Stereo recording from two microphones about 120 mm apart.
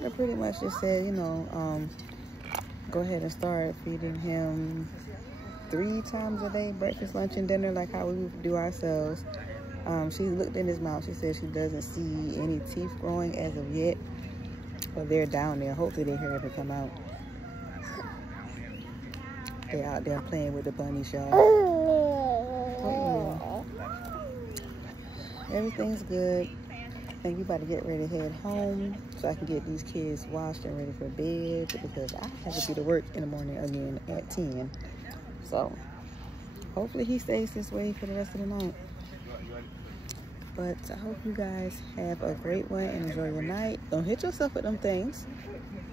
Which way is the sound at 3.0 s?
20° left (ahead or behind).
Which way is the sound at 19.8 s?
20° left (ahead or behind).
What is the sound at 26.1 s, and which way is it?
Speech, 20° left (ahead or behind).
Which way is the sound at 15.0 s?
20° left (ahead or behind).